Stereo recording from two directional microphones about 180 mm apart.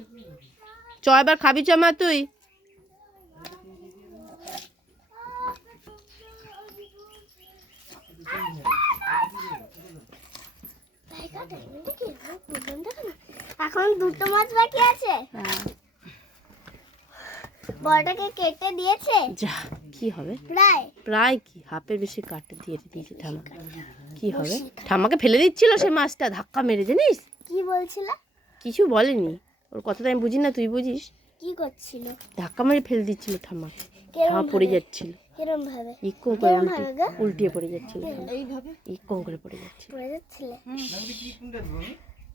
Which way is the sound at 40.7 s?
10° right (ahead or behind).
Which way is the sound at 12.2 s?
25° left (ahead or behind).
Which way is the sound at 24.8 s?
5° left (ahead or behind).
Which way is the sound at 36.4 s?
20° left (ahead or behind).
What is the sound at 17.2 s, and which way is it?
A child's voice, 15° left (ahead or behind).